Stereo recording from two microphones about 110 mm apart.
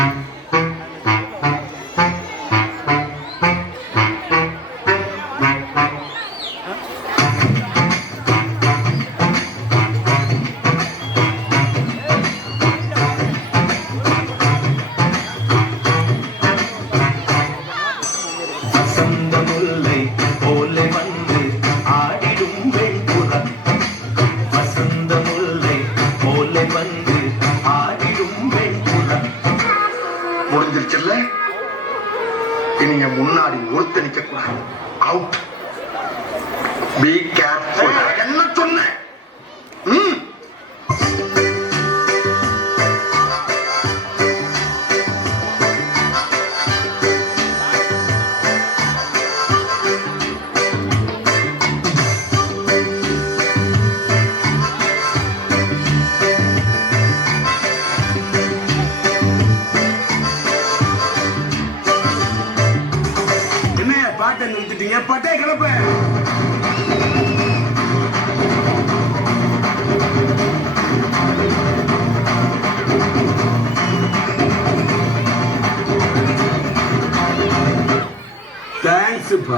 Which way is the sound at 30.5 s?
30° left (ahead or behind).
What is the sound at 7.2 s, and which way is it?
Music, 30° left (ahead or behind).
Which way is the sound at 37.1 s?
25° left (ahead or behind).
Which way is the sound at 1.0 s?
30° left (ahead or behind).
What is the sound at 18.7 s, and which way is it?
Music, 30° left (ahead or behind).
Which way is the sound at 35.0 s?
25° left (ahead or behind).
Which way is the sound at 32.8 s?
30° left (ahead or behind).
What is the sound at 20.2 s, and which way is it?
Music, 30° left (ahead or behind).